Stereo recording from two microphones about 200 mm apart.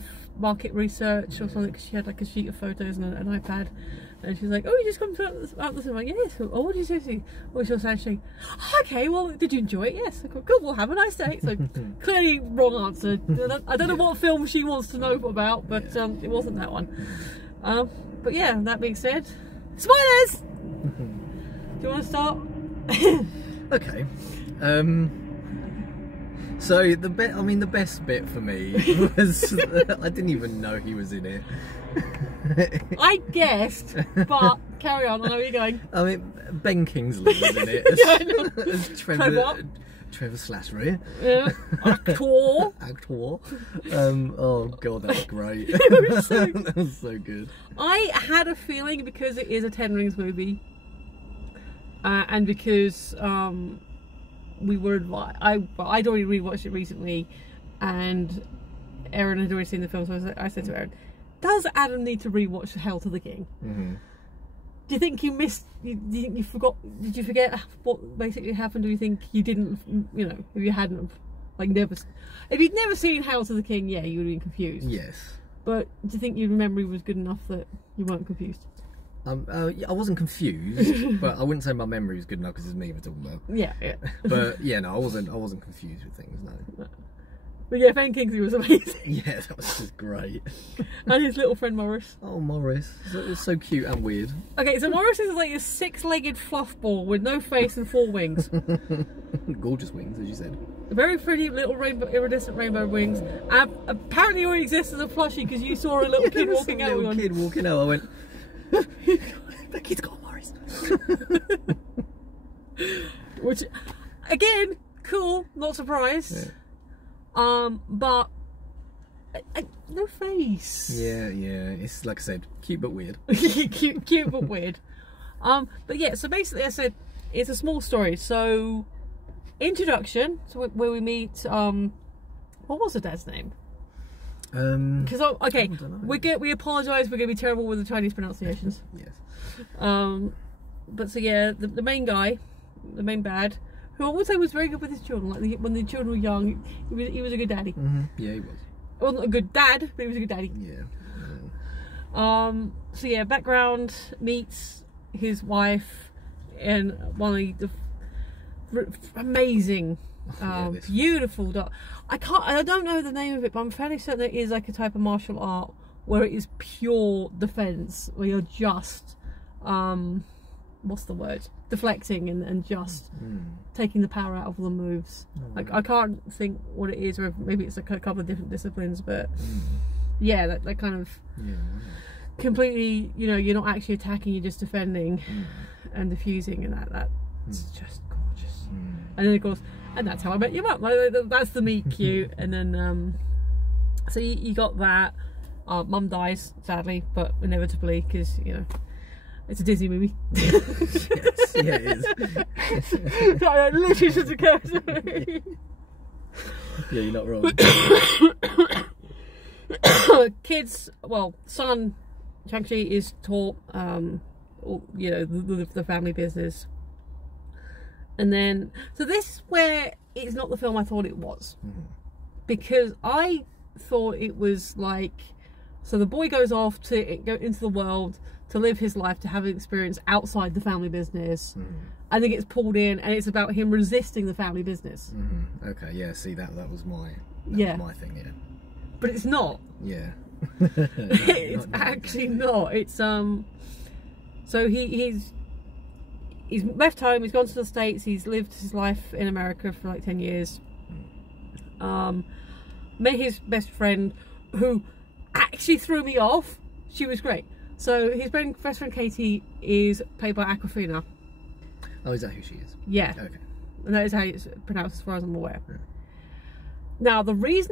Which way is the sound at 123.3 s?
15° right (ahead or behind).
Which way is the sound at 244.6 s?
15° right (ahead or behind).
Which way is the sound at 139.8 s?
20° right (ahead or behind).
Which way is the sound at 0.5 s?
20° right (ahead or behind).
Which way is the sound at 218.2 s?
15° right (ahead or behind).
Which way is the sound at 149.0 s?
20° right (ahead or behind).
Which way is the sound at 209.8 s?
15° right (ahead or behind).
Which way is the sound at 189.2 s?
15° right (ahead or behind).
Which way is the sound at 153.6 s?
25° right (ahead or behind).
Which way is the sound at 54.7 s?
15° right (ahead or behind).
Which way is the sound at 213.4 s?
15° right (ahead or behind).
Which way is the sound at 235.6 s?
20° left (ahead or behind).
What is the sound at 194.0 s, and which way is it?
Speech, 25° right (ahead or behind).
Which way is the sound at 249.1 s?
15° right (ahead or behind).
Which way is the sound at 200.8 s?
15° right (ahead or behind).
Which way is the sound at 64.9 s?
15° right (ahead or behind).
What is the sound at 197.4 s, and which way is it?
Speech, 20° right (ahead or behind).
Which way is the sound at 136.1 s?
20° right (ahead or behind).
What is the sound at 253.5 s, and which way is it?
A woman's voice, 15° right (ahead or behind).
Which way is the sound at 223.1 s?
20° right (ahead or behind).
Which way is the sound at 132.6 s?
15° right (ahead or behind).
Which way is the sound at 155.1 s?
25° right (ahead or behind).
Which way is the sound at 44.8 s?
20° left (ahead or behind).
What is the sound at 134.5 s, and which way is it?
Speech, 15° left (ahead or behind).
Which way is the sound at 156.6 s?
20° right (ahead or behind).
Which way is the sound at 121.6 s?
15° left (ahead or behind).